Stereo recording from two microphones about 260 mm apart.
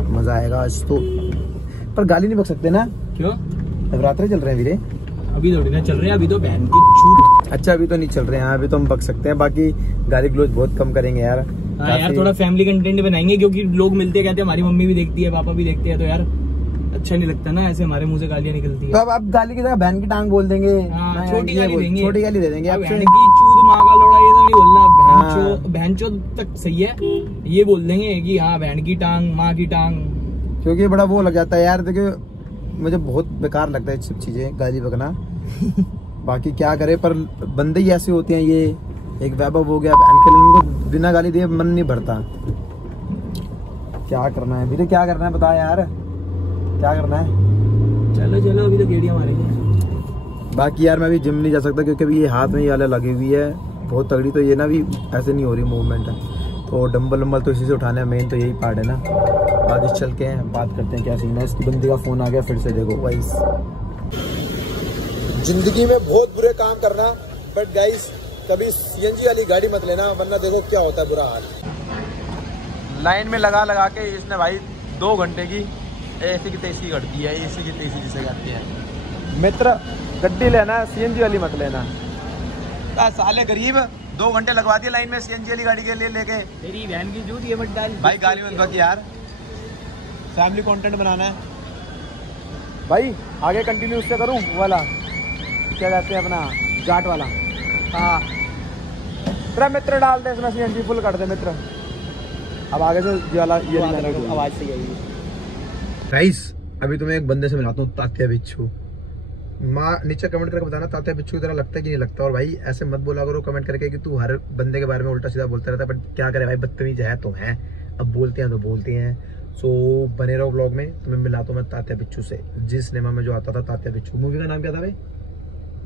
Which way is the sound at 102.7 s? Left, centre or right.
Centre.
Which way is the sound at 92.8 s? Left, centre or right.
Centre.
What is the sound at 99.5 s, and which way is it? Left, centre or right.
A man's voice, centre.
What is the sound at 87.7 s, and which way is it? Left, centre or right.
A man's voice, centre.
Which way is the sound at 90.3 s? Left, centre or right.
Right.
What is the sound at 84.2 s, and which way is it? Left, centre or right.
A man's voice, centre.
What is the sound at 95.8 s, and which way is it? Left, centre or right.
A man's voice, centre.